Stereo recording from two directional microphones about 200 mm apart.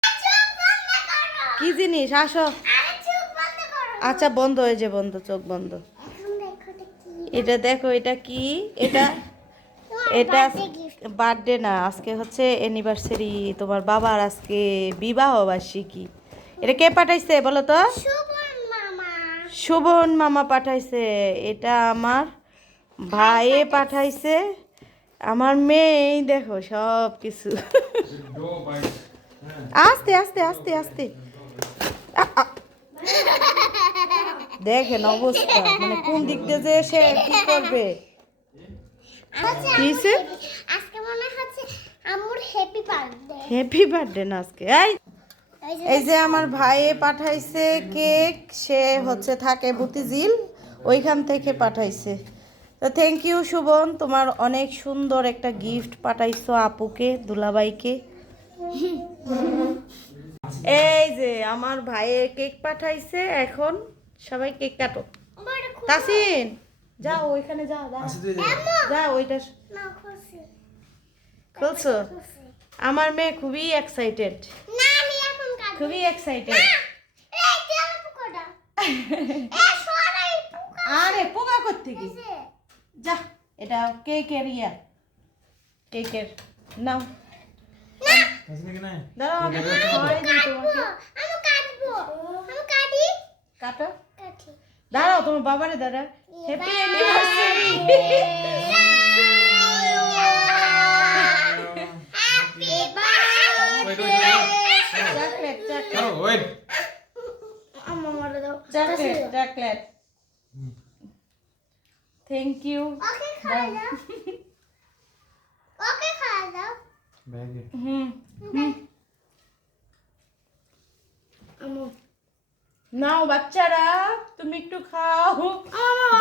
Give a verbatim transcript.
কি জিনিস? আসো। আচ্ছা বন্ধ হয়ে যে, বন্ধ, চোখ বন্ধ। এটা দেখো, এটা কি? এটা এটা বার্থডে না, আজকে হচ্ছে অ্যানিভার্সারি, তোমার বাবার আজকে বিবাহ বার্ষিকী। এটা কে পাঠাইছে বলো তো? শোভন মামা পাঠাইছে। এটা আমার ভাইয়ে পাঠাইছে, আমার মেয়ে। দেখো সব কিছু। আস্তে আস্তে আস্তে আস্তে দেখেন অবস্থা, মানে কোন দিক দিয়ে যে সে কি করবে। আজকে মনে হচ্ছে আম্মুর হ্যাপি বার্থডে। হ্যাপি বার্থডে না আজকে। এই এই যে আমার ভাইয়ে পাঠাইছে কেক, সে হচ্ছে থাকে বুতিঝিল, ওইখান থেকে পাঠাইছে। তো থ্যাংক ইউ শোভন, তোমার অনেক সুন্দর একটা গিফট পাঠাইছো আপুকে, দুলাভাইকে। এই যে আমার ভাইয়ে কেক পাঠাইছে, এখন সবাই কেক কাটো। তাসিন যাও ওইখানে, যাও যাও, ওইটা খুলছো। আমার মেয়ে খুবই এক্সাইটেড, খুবই এক্সাইটেড। আরে পোকা করতে কি যা, এটা কেকের ইয়া, কেকের নাও। দাঁড়াও আমি খাওয়াই দিই তোমাকে। আমি কাটবো, আমি কাটি। কাটো, কাটি। দাঁড়াও তোমার বাবারে দাঁড়া। Happy anniversary. Happy birthday. Chocolate, chocolate. ও ওয়েট। আম্মা মারে দাও। Chocolate, chocolate. Thank you. ওকে খাই দাও। ওকে খাই দাও। ব্যাগে। হুম হুম। আম্মু নাও বাচ্চারা, তুমি একটু খাও।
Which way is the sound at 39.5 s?
15° left (ahead or behind).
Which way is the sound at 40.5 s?
20° left (ahead or behind).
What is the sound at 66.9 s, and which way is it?
A child's voice, 5° left (ahead or behind).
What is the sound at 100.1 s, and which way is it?
Baby cry, centre (ahead or behind).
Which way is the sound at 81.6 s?
Centre (ahead or behind).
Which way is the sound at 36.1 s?
10° left (ahead or behind).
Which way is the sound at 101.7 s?
Centre (ahead or behind).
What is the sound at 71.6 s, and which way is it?
A woman's voice, 5° left (ahead or behind).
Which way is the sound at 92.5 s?
Centre (ahead or behind).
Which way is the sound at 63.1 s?
10° left (ahead or behind).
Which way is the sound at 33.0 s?
50° left (ahead or behind).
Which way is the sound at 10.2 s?
5° right (ahead or behind).